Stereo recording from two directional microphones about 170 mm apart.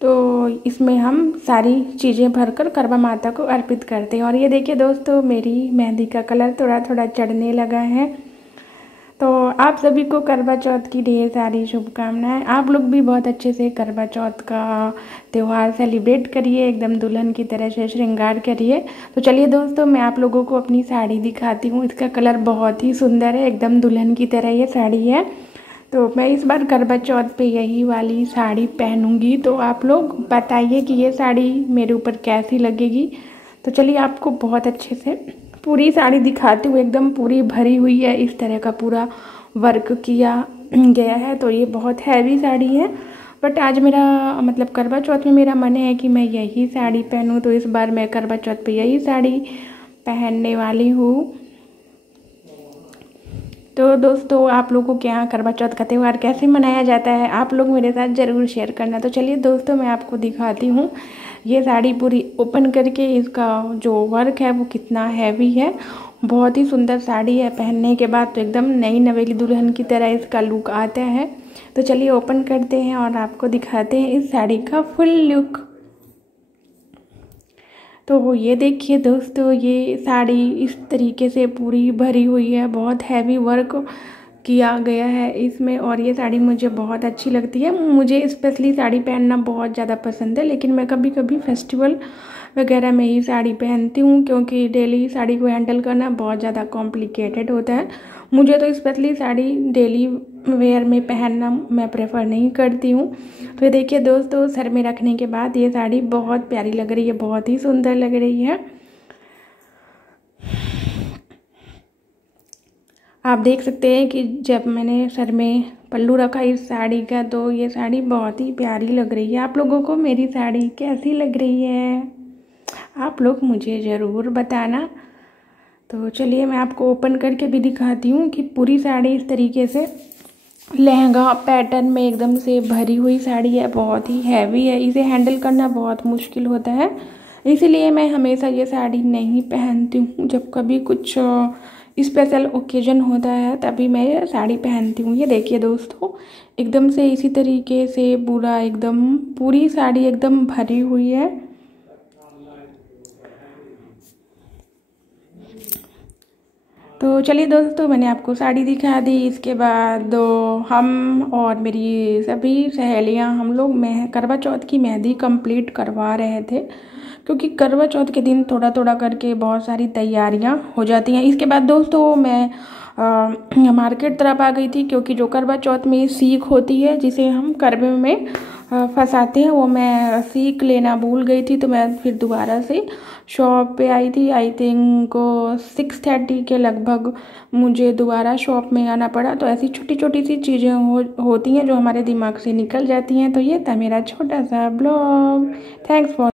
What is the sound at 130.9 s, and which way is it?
A woman's voice, centre (ahead or behind).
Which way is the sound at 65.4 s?
Centre (ahead or behind).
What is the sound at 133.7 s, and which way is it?
A woman's voice, 15° right (ahead or behind).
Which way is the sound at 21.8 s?
5° left (ahead or behind).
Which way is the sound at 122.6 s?
10° left (ahead or behind).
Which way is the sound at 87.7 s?
10° right (ahead or behind).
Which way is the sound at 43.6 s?
10° left (ahead or behind).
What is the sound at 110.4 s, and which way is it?
Snort, 5° left (ahead or behind).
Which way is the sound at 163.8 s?
10° left (ahead or behind).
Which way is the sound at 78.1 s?
5° left (ahead or behind).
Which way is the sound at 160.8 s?
10° right (ahead or behind).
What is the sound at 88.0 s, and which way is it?
A woman's voice, 5° left (ahead or behind).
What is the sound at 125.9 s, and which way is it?
A woman's voice, 10° left (ahead or behind).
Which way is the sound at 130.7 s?
10° right (ahead or behind).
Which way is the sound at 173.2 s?
5° right (ahead or behind).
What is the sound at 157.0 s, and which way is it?
A woman's voice, 5° left (ahead or behind).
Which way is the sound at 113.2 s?
5° left (ahead or behind).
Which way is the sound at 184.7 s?
10° right (ahead or behind).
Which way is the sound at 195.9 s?
5° left (ahead or behind).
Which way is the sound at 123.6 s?
5° left (ahead or behind).